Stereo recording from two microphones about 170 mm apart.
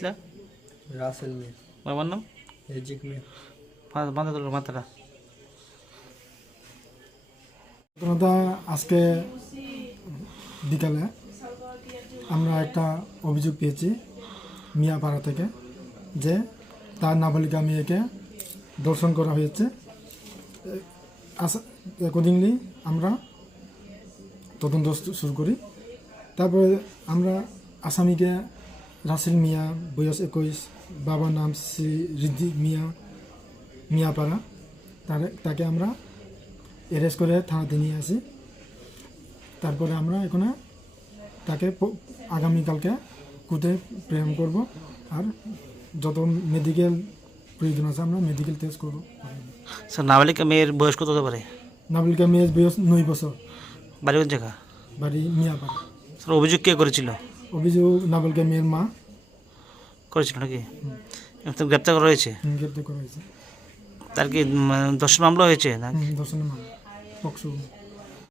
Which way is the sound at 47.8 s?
10° left (ahead or behind).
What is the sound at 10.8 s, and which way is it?
Speech, 5° left (ahead or behind).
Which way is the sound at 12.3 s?
5° left (ahead or behind).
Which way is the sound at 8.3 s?
15° left (ahead or behind).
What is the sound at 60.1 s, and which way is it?
Speech, centre (ahead or behind).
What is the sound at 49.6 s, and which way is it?
Speech, centre (ahead or behind).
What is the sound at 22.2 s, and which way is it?
Speech, 25° left (ahead or behind).